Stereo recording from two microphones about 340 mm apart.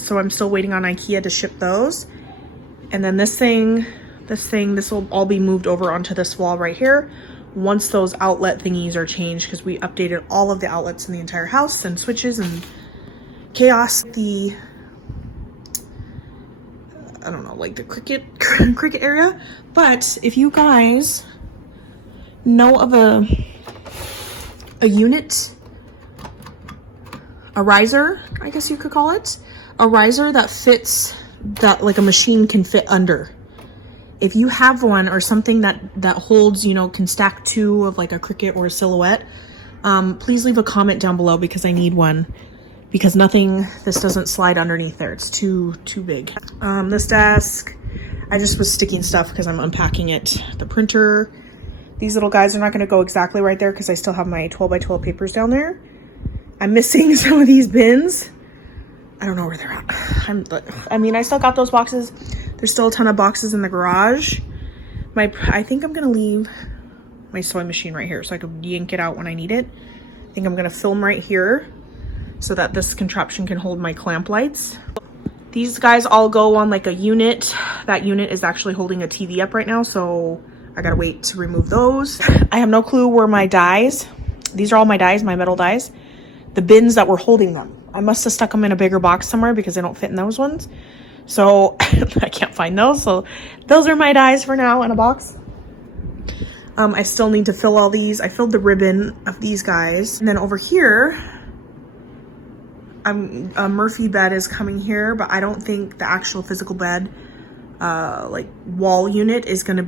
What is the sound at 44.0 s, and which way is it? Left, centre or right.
A woman's voice, centre.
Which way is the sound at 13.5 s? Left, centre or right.
Centre.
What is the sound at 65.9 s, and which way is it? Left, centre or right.
A woman's voice, centre.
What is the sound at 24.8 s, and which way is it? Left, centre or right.
A woman's voice, centre.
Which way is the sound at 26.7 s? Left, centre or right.
Centre.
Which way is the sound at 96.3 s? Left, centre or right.
Centre.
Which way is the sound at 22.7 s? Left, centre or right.
Centre.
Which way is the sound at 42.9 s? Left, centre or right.
Centre.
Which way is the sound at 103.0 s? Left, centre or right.
Centre.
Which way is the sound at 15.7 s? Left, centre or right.
Centre.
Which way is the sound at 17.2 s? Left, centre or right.
Centre.